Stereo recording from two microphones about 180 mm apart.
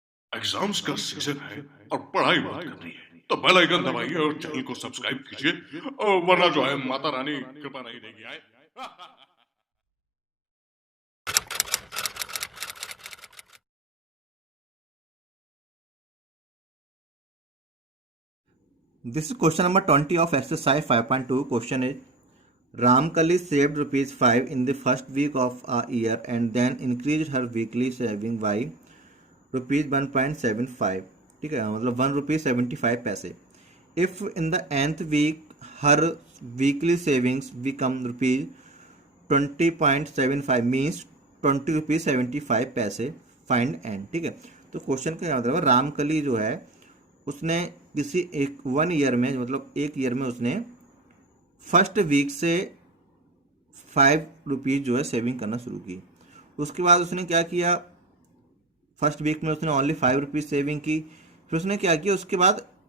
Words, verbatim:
Exams का season है और पढ़ाई बहुत करनी है, तो बेल आइकन दबाइए और चैनल को सब्सक्राइब कीजिए, वरना जो है माता रानी कृपा नहीं देगी। आए This is question number twenty of exercise five point two. Question is, Ramkali saved rupees five in the first week of a year and then increased her weekly saving by rupees one point seven five. ठीक है, मतलब one rupee seventy five पैसे. If in the nth week her weekly savings become rupees twenty point seven five means twenty rupees seventy five पैसे. Find n. ठीक है, तो question का मतलब है रामकली जो है उसने किसी एक वन ईयर में, मतलब एक ईयर में उसने फर्स्ट वीक से फाइव रुपीज़ जो है सेविंग करना शुरू की। उसके बाद उसने क्या किया, फर्स्ट वीक में उसने ओनली फाइव रुपीज़ सेविंग की। फिर उसने क्या किया, उसके बाद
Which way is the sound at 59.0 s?
40° right (ahead or behind).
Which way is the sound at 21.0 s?
30° right (ahead or behind).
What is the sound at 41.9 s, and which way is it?
Speech, 40° right (ahead or behind).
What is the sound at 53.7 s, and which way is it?
Speech, 40° right (ahead or behind).